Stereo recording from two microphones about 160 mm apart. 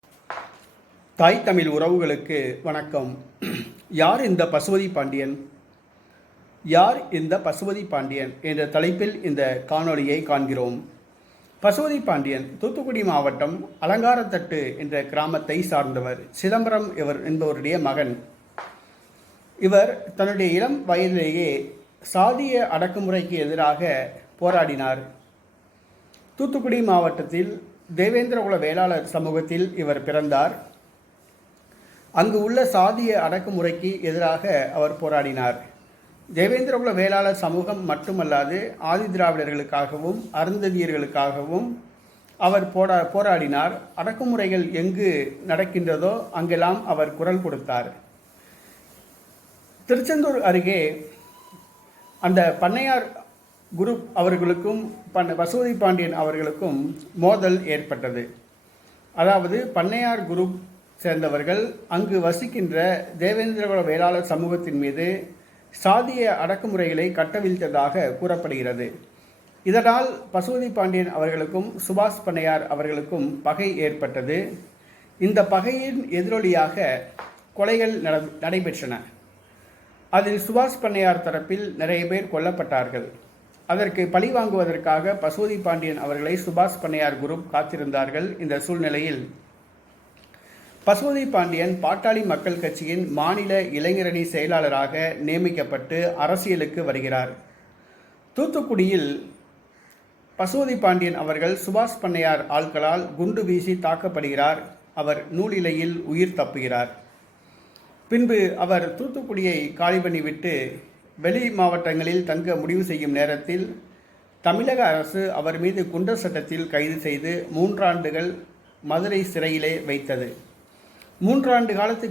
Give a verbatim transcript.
தாய் தமிழ் உறவுகளுக்கு வணக்கம். யார் இந்த பசுபதி பாண்டியன்? யார் இந்த பசுபதி பாண்டியன் என்ற தலைப்பில் இந்த காணொளியை காண்கிறோம். பசுபதி பாண்டியன் தூத்துக்குடி மாவட்டம் அலங்காரத்தட்டு என்ற கிராமத்தை சார்ந்தவர். சிதம்பரம் இவர் என்பவருடைய மகன். இவர் தன்னுடைய இளம் வயதிலேயே சாதிய அடக்குமுறைக்கு எதிராக போராடினார். தூத்துக்குடி மாவட்டத்தில் தேவேந்திரகுல வேளாளர் சமூகத்தில் இவர் பிறந்தார். அங்கு உள்ள சாதிய அடக்குமுறைக்கு எதிராக அவர் போராடினார். தேவேந்திரகுல வேளாளர் சமூகம் மட்டுமல்லாது ஆதி திராவிடர்களுக்காகவும் அருந்ததியர்களுக்காகவும் அவர் போரா போராடினார் அடக்குமுறைகள் எங்கு நடக்கின்றதோ அங்கெல்லாம் அவர் குரல் கொடுத்தார். திருச்செந்தூர் அருகே அந்த பண்ணையார் குரூப் அவர்களுக்கும் பண் பசுபதி பாண்டியன் அவர்களுக்கும் மோதல் ஏற்பட்டது. அதாவது பண்ணையார் குரூப் சேர்ந்தவர்கள் அங்கு வசிக்கின்ற தேவேந்திரகுல வேளாளர் சமூகத்தின் மீது சாதிய அடக்குமுறைகளை கட்டவிழ்த்ததாக கூறப்படுகிறது. இதனால் பசுபதி பாண்டியன் அவர்களுக்கும் சுபாஷ் பண்ணையார் அவர்களுக்கும் பகை ஏற்பட்டது. இந்த பகையின் எதிரொலியாக கொலைகள் நடைபெற்றன. அதில் சுபாஷ் பண்ணையார் தரப்பில் நிறைய பேர் கொல்லப்பட்டார்கள். அதற்கு பழி வாங்குவதற்காக பசுபதி பாண்டியன் அவர்களை சுபாஷ் பண்ணையார் குரூப் காத்திருந்தார்கள். இந்த சூழ்நிலையில் பசுபதி பாண்டியன் பாட்டாளி மக்கள் கட்சியின் மாநில இளைஞரணி செயலாளராக நியமிக்கப்பட்டு அரசியலுக்கு வருகிறார். தூத்துக்குடியில் பசுபதி பாண்டியன் அவர்கள் சுபாஷ் பண்ணையார் ஆட்களால் குண்டு வீசி தாக்கப்படுகிறார். அவர் நூலிலையில் உயிர் தப்புகிறார். பின்பு அவர் தூத்துக்குடியை காலி பண்ணிவிட்டு வெளி மாவட்டங்களில் தங்க முடிவு செய்யும் நேரத்தில் தமிழக அரசு அவர் மீது குண்டர் சட்டத்தில் கைது செய்து மூன்றாண்டுகள் மதுரை சிறையிலே வைத்தது. மூன்றாண்டு காலத்துக்கு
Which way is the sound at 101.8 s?
15° left (ahead or behind).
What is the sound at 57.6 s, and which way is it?
A man's voice, 15° left (ahead or behind).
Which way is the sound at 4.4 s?
15° left (ahead or behind).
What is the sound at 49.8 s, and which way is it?
A man's voice, 20° left (ahead or behind).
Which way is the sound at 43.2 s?
15° left (ahead or behind).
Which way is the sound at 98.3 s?
15° left (ahead or behind).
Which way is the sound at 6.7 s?
15° left (ahead or behind).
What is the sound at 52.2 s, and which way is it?
A man's voice, 15° left (ahead or behind).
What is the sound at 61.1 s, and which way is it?
A man's voice, 15° left (ahead or behind).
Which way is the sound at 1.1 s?
15° left (ahead or behind).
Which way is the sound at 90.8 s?
15° left (ahead or behind).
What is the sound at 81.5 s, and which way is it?
A man's voice, 15° left (ahead or behind).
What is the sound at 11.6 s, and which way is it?
A man's voice, 15° left (ahead or behind).